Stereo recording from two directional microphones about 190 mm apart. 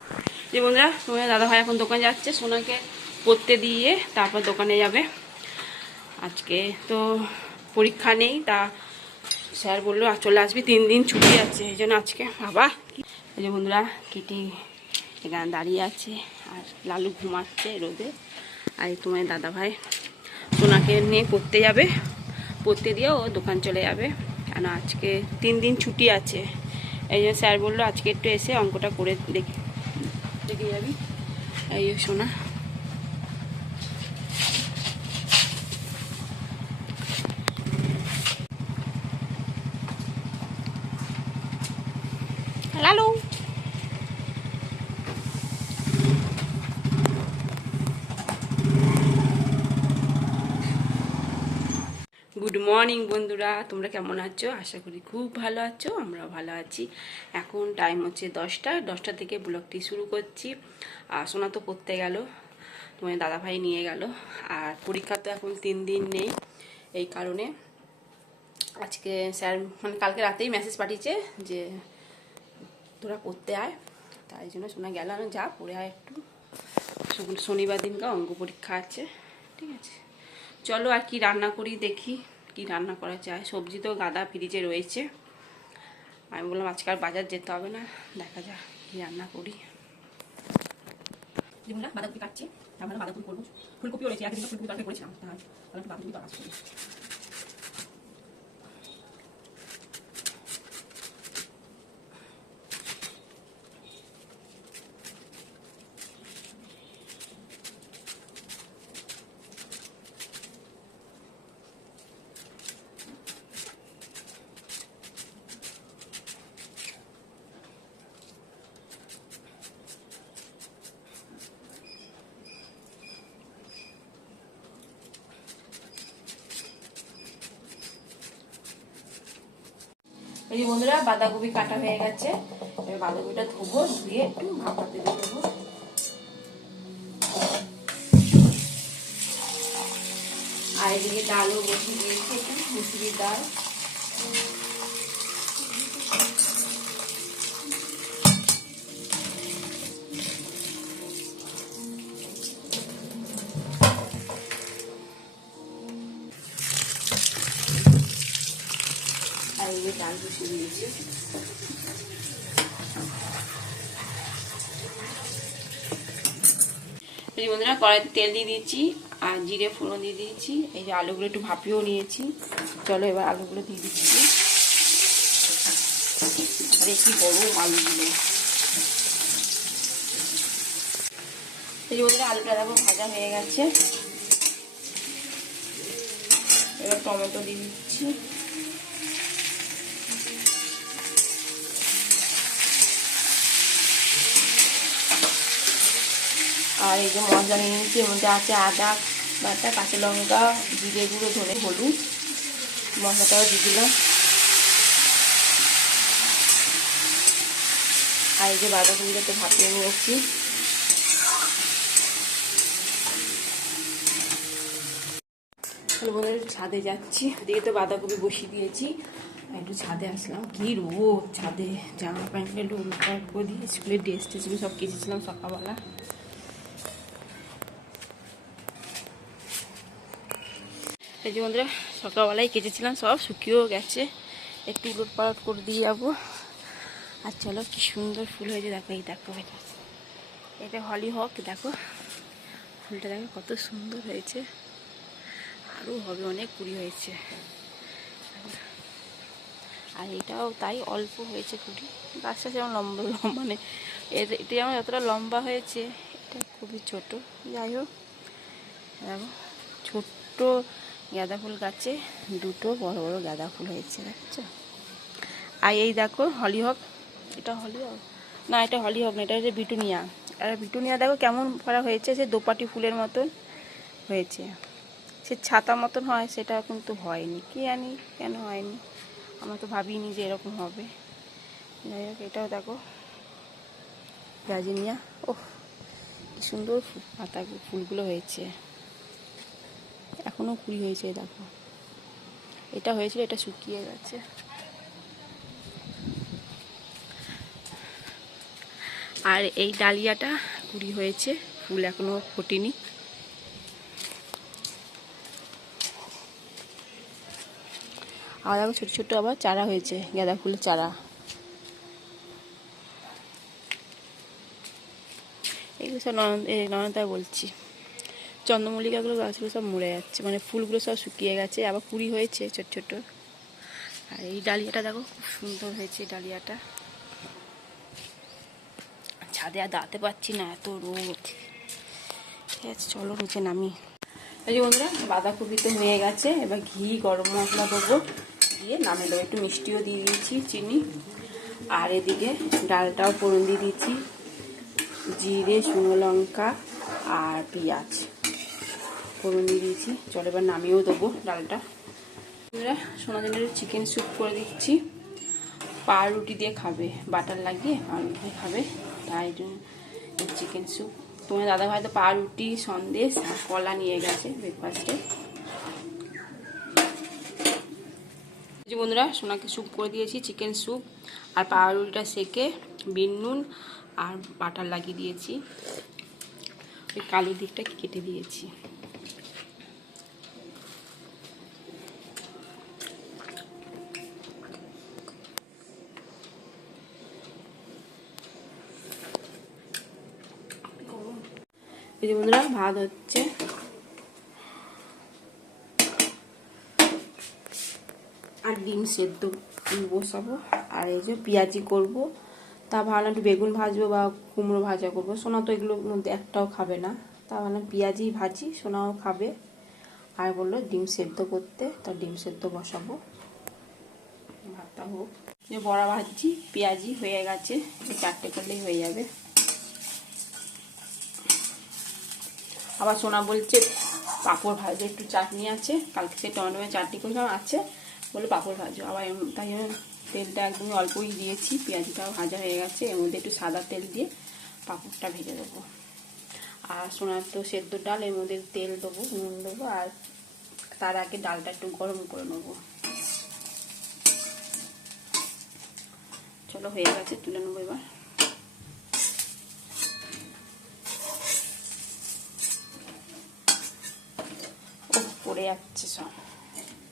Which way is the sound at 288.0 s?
5° right (ahead or behind).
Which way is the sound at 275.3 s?
15° right (ahead or behind).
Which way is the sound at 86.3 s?
Centre (ahead or behind).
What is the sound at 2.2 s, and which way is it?
A woman's voice, 20° right (ahead or behind).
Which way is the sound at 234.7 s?
10° right (ahead or behind).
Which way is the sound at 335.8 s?
10° left (ahead or behind).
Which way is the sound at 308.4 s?
15° right (ahead or behind).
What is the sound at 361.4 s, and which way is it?
A woman's voice, 5° left (ahead or behind).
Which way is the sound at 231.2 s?
Centre (ahead or behind).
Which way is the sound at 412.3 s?
20° left (ahead or behind).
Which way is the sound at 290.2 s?
20° right (ahead or behind).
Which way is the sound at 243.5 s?
5° right (ahead or behind).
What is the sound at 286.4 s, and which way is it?
Speech, 15° right (ahead or behind).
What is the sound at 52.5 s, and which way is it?
A woman's voice, centre (ahead or behind).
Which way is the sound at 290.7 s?
30° right (ahead or behind).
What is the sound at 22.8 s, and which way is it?
Speech, 5° right (ahead or behind).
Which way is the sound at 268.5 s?
5° left (ahead or behind).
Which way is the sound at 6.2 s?
5° right (ahead or behind).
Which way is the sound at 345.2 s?
10° left (ahead or behind).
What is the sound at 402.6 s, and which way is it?
A woman's voice, 10° left (ahead or behind).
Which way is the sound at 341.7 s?
10° left (ahead or behind).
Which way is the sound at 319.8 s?
10° right (ahead or behind).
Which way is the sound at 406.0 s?
20° left (ahead or behind).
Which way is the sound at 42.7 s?
5° right (ahead or behind).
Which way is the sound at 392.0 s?
5° left (ahead or behind).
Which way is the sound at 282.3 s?
5° left (ahead or behind).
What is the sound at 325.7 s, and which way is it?
Speech, 20° right (ahead or behind).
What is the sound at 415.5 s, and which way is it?
Speech, 5° left (ahead or behind).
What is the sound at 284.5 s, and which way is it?
Speech, 15° right (ahead or behind).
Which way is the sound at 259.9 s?
10° right (ahead or behind).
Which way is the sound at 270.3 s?
10° right (ahead or behind).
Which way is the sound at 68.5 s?
Centre (ahead or behind).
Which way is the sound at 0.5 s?
10° right (ahead or behind).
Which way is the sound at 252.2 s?
10° right (ahead or behind).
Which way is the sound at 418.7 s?
10° left (ahead or behind).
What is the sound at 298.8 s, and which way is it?
A woman's voice, centre (ahead or behind).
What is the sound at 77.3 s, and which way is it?
Speech, centre (ahead or behind).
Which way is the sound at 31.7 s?
25° right (ahead or behind).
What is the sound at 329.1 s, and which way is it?
Speech, 10° right (ahead or behind).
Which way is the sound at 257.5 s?
15° right (ahead or behind).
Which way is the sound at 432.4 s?
10° left (ahead or behind).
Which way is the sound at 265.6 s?
15° right (ahead or behind).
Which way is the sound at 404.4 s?
Centre (ahead or behind).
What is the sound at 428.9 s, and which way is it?
Speech, 10° left (ahead or behind).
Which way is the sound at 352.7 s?
5° left (ahead or behind).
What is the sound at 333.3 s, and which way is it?
Speech, 5° left (ahead or behind).